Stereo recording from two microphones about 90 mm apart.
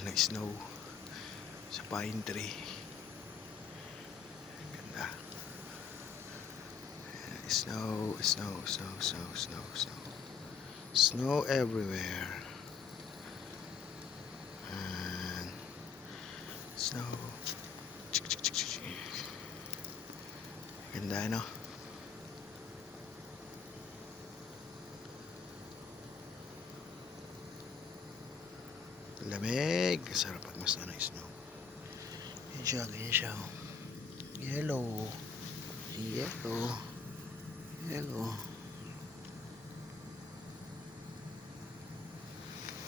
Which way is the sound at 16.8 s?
5° left (ahead or behind).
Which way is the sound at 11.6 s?
10° left (ahead or behind).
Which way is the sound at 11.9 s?
Centre (ahead or behind).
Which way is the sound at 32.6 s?
35° right (ahead or behind).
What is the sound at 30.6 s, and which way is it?
Speech, 15° right (ahead or behind).